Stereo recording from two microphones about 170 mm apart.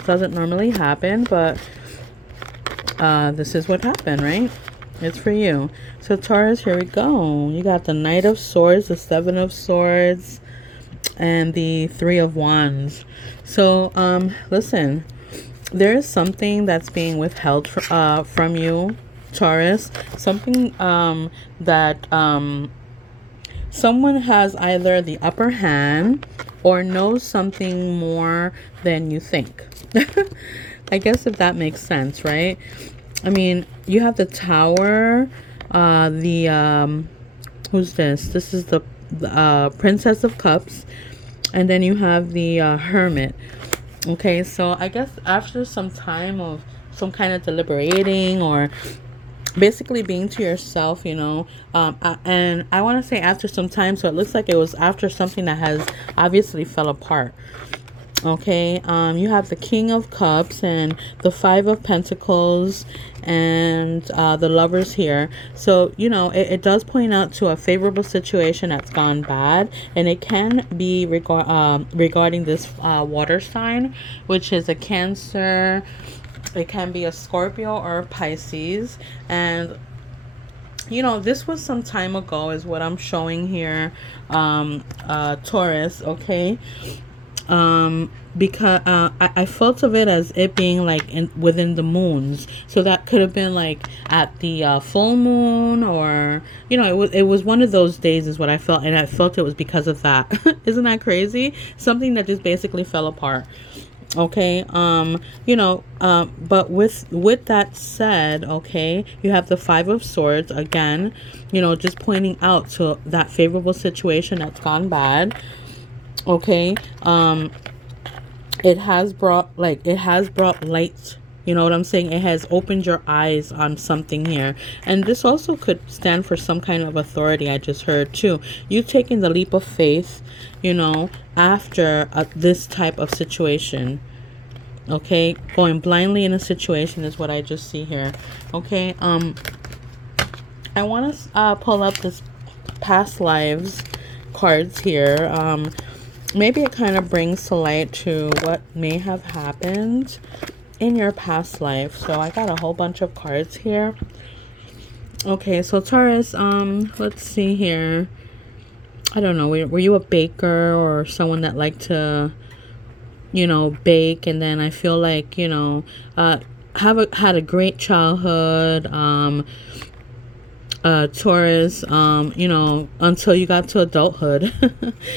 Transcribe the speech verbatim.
Doesn't normally happen, but uh, this is what happened, right? It's for you. So Taurus, here we go. You got the Knight of Swords, the Seven of Swords, and the Three of Wands. So um, listen, there is something that's being withheld for, uh, from you, Taurus. Something um, that um, someone has either the upper hand or knows something more than you think. I guess if that makes sense, right? I mean, you have the Tower, uh, the, um, who's this? This is the, the uh, Princess of Cups, and then you have the uh, Hermit. Okay, so I guess after some time of some kind of deliberating or basically being to yourself, you know, um, and I want to say after some time, so it looks like it was after something that has obviously fell apart. Okay, um, you have the King of Cups and the Five of Pentacles and uh, the Lovers here. So, you know, it, it does point out to a favorable situation that's gone bad. And it can be regard um, regarding this uh, water sign, which is a Cancer. It can be a Scorpio or a Pisces. And you know, this was some time ago is what I'm showing here, um, uh, Taurus, okay? Um, because uh, I, I felt of it as it being like in within the moons, so that could have been like at the uh, full moon, or you know, it was it was one of those days is what I felt, and I felt it was because of that. Isn't that crazy? Something that just basically fell apart. Okay, um, you know, um, but with with that said, okay, you have the Five of Swords again, you know, just pointing out to that favorable situation that's gone bad. Okay, um, it has brought, like, it has brought light, you know what I'm saying? It has opened your eyes on something here. And this also could stand for some kind of authority, I just heard, too. You've taken the leap of faith, you know, after uh, this type of situation. Okay, going blindly in a situation is what I just see here. Okay, um, I want to uh, pull up this past lives cards here. Um, maybe it kind of brings to light to what may have happened in your past life. So I got a whole bunch of cards here. Okay, so Taurus, um, let's see here. I don't know, were, were you a baker or someone that liked to, you know, bake? And then I feel like, you know, uh, have a, had a great childhood, um, uh, Taurus, um, you know, until you got to adulthood.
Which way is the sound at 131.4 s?
40° left (ahead or behind).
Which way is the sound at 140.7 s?
40° left (ahead or behind).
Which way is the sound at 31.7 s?
50° left (ahead or behind).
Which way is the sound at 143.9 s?
45° left (ahead or behind).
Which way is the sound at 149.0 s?
45° left (ahead or behind).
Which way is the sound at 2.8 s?
45° left (ahead or behind).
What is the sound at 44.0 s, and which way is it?
Speech, 50° left (ahead or behind).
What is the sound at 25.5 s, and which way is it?
Speech, 50° left (ahead or behind).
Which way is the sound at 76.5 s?
25° left (ahead or behind).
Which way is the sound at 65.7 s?
45° left (ahead or behind).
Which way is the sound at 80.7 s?
20° left (ahead or behind).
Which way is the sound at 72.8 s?
55° left (ahead or behind).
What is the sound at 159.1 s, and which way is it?
Speech, 45° left (ahead or behind).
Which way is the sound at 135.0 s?
40° left (ahead or behind).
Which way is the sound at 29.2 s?
50° left (ahead or behind).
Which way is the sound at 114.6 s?
30° left (ahead or behind).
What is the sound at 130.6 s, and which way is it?
Speech, 40° left (ahead or behind).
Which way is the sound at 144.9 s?
40° left (ahead or behind).